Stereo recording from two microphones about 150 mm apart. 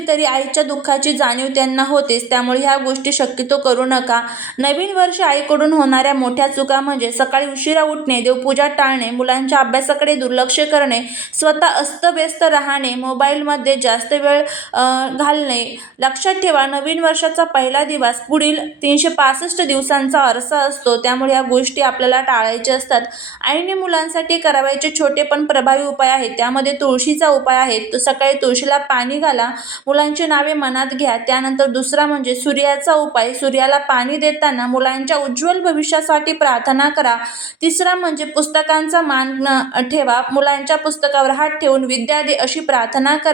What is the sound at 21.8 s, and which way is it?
A woman's voice, 20° right (ahead or behind).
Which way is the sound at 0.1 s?
20° right (ahead or behind).